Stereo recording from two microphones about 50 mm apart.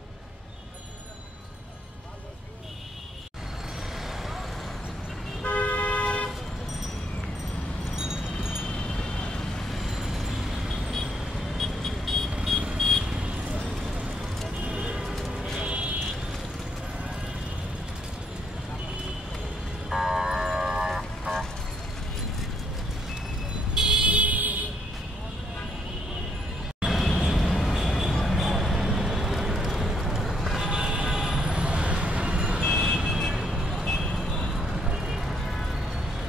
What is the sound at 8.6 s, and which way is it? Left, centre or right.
Vehicle, left.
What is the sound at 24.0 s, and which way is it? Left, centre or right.
Vehicle, right.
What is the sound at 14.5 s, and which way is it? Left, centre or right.
Music, right.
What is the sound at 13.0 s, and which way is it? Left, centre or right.
Vehicle, centre.